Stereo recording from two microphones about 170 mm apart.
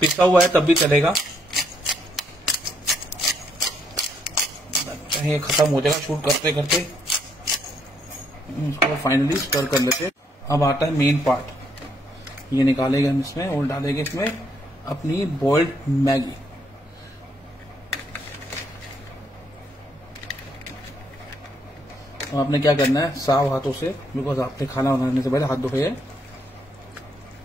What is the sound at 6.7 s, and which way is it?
Filing, centre (ahead or behind).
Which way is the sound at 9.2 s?
20° left (ahead or behind).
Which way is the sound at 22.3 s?
20° left (ahead or behind).